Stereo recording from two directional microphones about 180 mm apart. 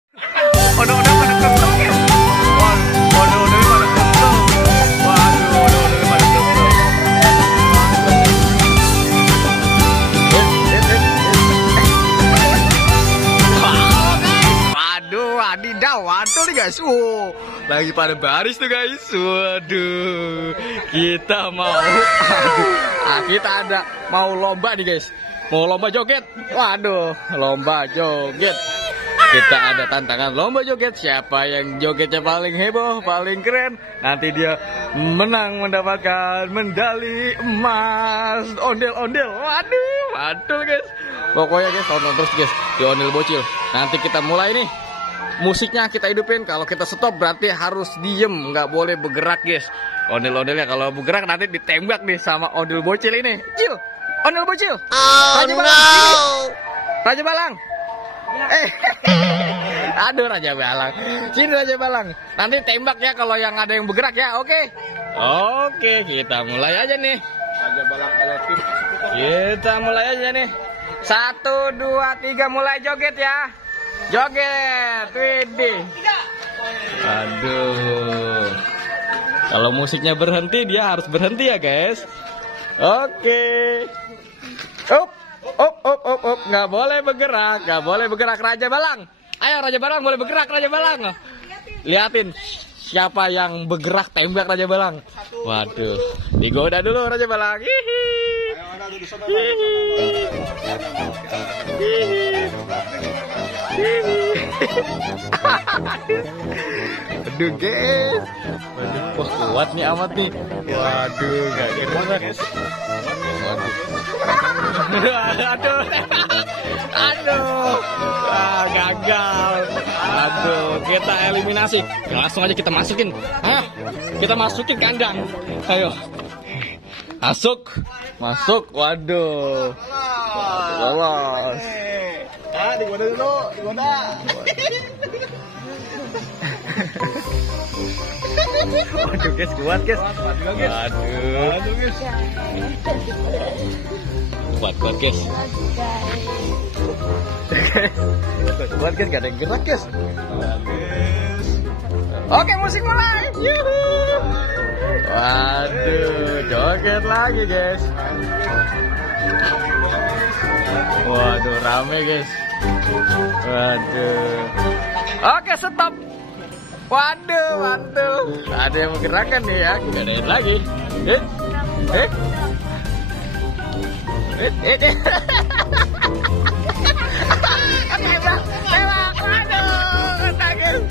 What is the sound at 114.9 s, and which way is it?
Music, 35° right (ahead or behind).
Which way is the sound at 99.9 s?
Centre (ahead or behind).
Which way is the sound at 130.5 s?
Centre (ahead or behind).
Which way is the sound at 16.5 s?
15° left (ahead or behind).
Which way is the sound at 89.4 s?
35° left (ahead or behind).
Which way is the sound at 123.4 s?
35° right (ahead or behind).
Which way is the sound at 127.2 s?
30° right (ahead or behind).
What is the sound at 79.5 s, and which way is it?
A man's voice, 25° left (ahead or behind).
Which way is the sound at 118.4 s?
35° right (ahead or behind).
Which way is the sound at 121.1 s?
40° right (ahead or behind).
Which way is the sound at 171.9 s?
20° left (ahead or behind).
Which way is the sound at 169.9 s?
30° left (ahead or behind).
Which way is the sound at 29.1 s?
Centre (ahead or behind).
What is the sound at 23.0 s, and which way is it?
A man's voice, 20° right (ahead or behind).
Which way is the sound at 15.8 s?
15° left (ahead or behind).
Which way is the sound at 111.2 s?
Centre (ahead or behind).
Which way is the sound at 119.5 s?
Centre (ahead or behind).